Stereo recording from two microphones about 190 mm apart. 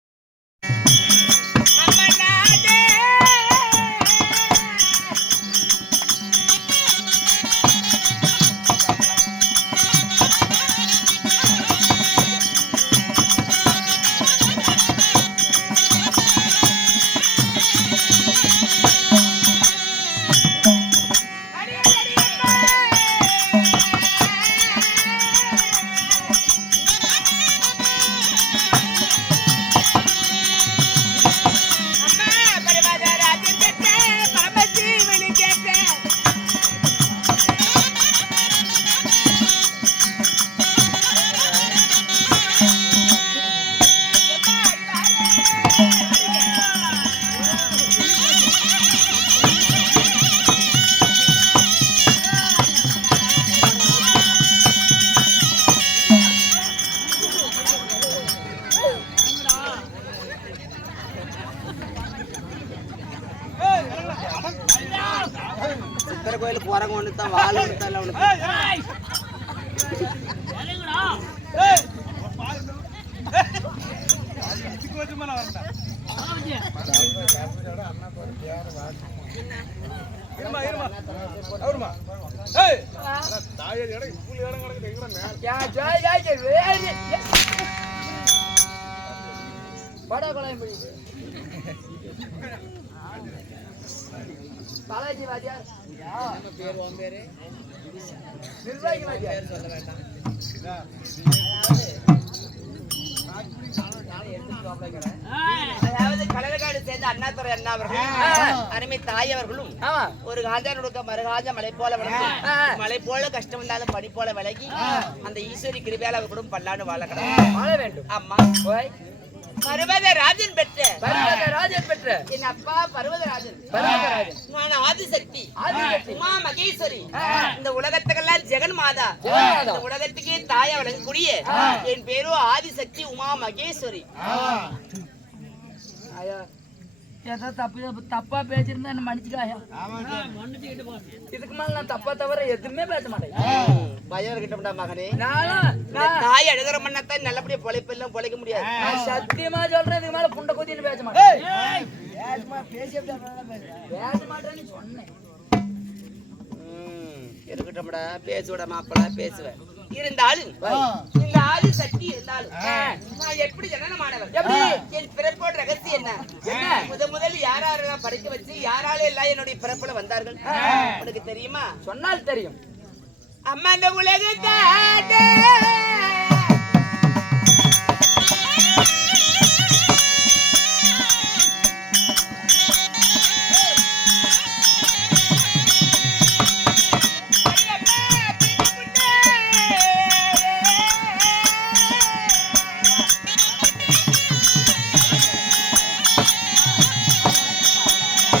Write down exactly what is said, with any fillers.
बालाजी वादियार पेर ओम पेरे निर्वाही वादियार पेर சொல்ல வேண்டாம் அதாவது கலரகாடு சேர்ந்த அண்ணாதுரை அண்ணா அவர்கள் அருமை தாய் அவர்களும் ஒரு காஞ்சா நுடுக்க மறுகாஞ்ச மலை போல வளர்ந்து மலை போல கஷ்டம் இல்லாத பனி போல விலகி அந்த ஈஸ்வரி கிருபையால் அவர் கூட பல்லாண்டு வாழ வாழ வேண்டும். அம்மா பர்வதராஜன் பெற்ற பர்வதராஜன் பெற்ற என் அப்பா பர்வதராஜன் பர்வதராஜன் நான் ஆதிசக்தி ஆதிசக்தி உமா மகேஸ்வரி இந்த உலகத்துக்கெல்லாம் ஜெகன் மாதா இந்த உலகத்துக்கே தாயா விளங்கக்கூடிய என் பேரு ஆதிசக்தி உமா மகேஸ்வரி. ஆயா ஏதோ தப்பு தப்பா பேசிருந்தா என்ன மன்னிச்சுக்காயா. இதுக்கு மேல நான் தப்பா தவிர எதுவுமே பேச மாட்டேன். பயம் கிட்ட மகனே தாய் அழுகிற மண்ணத்தான் நல்லபடியா பொழைப்பு எல்லாம் பொழைக்க முடியாது. சத்தியமா சொல்றேன் இதுக்கு மேல புண்டை கொத்தின்னு பேச மாட்டேன். பேச மாட்டேன்னு சொன்னேன். இருக்கட்டும்டா பேசுவிட மாப்பிள பேசுவேன். இருந்தாலும் இந்த ஆதி சக்தி இருந்தாலும் நான் எப்படி ஜனனமானவர் எப்படி என் பிறப்போட ரகசியம் என்ன என்ன முத முதல் யாரெல்லாம் படிக்க வச்சு யாரால எல்லாம் என்னுடைய பிறப்புல வந்தார்கள் உனக்கு தெரியுமா? சொன்னால் தெரியும். அம்மா இந்த உலகத்தை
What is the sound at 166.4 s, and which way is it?
Speech, 5° left (ahead or behind).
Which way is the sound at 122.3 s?
15° left (ahead or behind).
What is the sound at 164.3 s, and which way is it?
Speech, 5° right (ahead or behind).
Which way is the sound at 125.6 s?
Centre (ahead or behind).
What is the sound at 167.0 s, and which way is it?
Speech, 15° right (ahead or behind).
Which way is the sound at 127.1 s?
5° left (ahead or behind).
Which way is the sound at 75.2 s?
Centre (ahead or behind).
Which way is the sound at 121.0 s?
5° right (ahead or behind).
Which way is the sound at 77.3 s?
Centre (ahead or behind).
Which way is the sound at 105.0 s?
Centre (ahead or behind).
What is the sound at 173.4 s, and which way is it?
Speech, 10° right (ahead or behind).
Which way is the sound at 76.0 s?
20° left (ahead or behind).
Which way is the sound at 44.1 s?
Centre (ahead or behind).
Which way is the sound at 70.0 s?
20° left (ahead or behind).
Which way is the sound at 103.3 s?
20° left (ahead or behind).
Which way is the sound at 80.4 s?
15° left (ahead or behind).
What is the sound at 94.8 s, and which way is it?
Speech, 20° right (ahead or behind).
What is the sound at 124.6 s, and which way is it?
Speech, 30° left (ahead or behind).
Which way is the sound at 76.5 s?
20° left (ahead or behind).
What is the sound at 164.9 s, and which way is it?
Speech, 15° right (ahead or behind).